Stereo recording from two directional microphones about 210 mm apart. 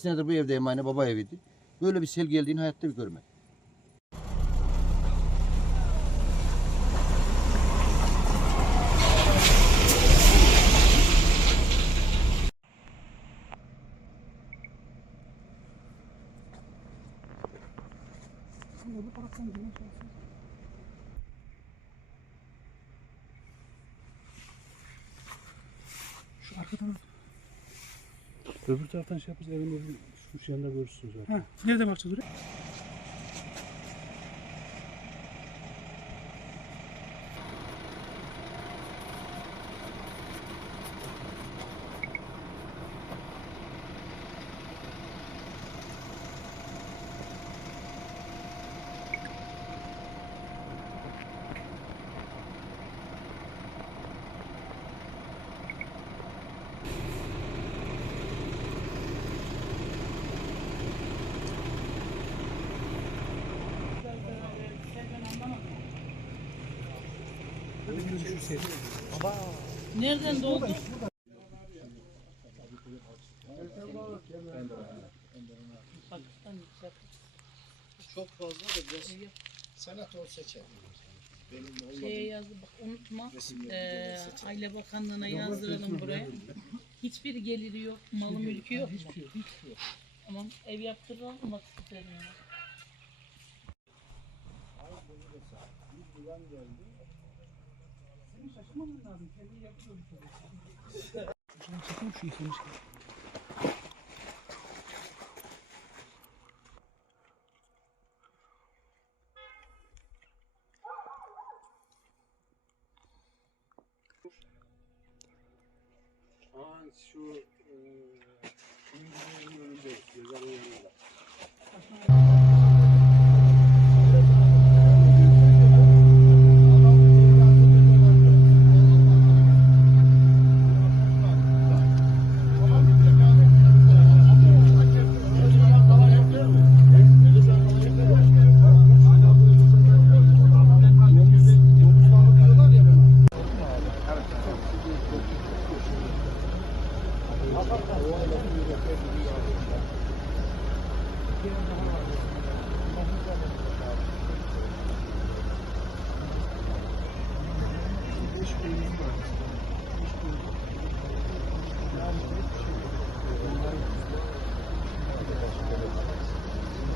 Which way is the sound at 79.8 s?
35° left (ahead or behind).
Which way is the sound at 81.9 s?
35° left (ahead or behind).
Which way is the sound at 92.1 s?
20° left (ahead or behind).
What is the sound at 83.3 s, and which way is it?
Speech, 50° left (ahead or behind).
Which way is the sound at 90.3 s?
30° left (ahead or behind).